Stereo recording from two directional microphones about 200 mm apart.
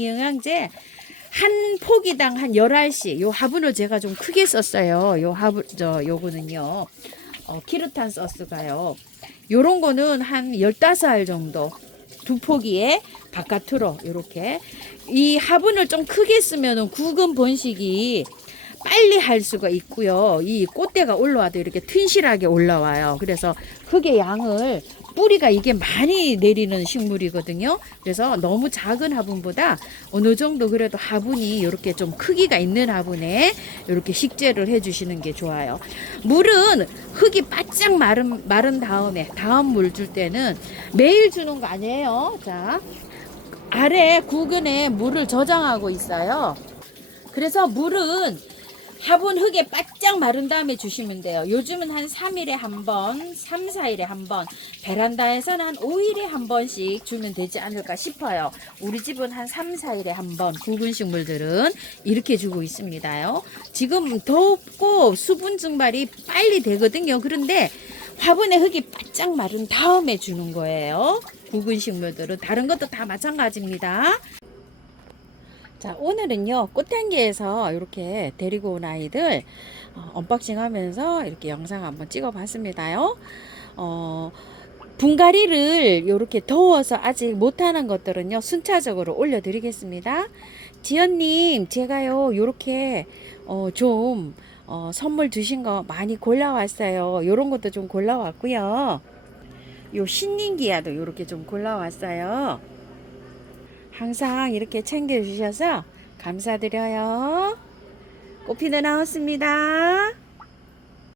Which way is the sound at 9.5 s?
40° left (ahead or behind).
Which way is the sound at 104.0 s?
15° right (ahead or behind).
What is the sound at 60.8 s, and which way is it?
Speech, 45° left (ahead or behind).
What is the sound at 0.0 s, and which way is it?
Speech, 35° left (ahead or behind).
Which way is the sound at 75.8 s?
20° right (ahead or behind).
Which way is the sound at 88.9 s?
20° right (ahead or behind).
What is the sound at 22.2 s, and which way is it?
Speech, 50° left (ahead or behind).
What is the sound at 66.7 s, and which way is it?
A woman's voice, 40° left (ahead or behind).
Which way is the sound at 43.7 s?
35° left (ahead or behind).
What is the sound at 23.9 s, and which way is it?
Speech, 30° left (ahead or behind).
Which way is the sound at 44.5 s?
25° left (ahead or behind).